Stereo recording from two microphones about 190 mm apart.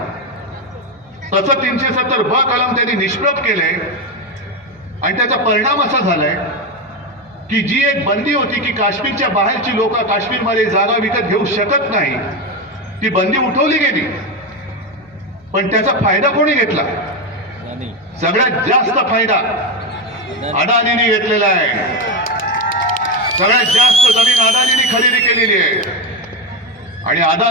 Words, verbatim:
तसं तीनशे सत्तर ब कलम त्यांनी निष्प्रभ केले आणि त्याचा परिणाम असा झालाय की जी एक बंदी होती की काश्मीरच्या बाहेरची लोक काश्मीरमध्ये जागा विकत घेऊ शकत नाही, ती बंदी उठवली गेली. पण त्याचा फायदा कोणी घेतला? सगळ्यात जास्त फायदा अडाणींनी घेतलेला आहे. सगळ्यात जास्त जमीन अडाणींनी खरेदी केलेली आहे आणि अदानी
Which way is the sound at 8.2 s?
35° right (ahead or behind).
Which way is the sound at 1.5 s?
35° right (ahead or behind).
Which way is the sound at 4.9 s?
40° right (ahead or behind).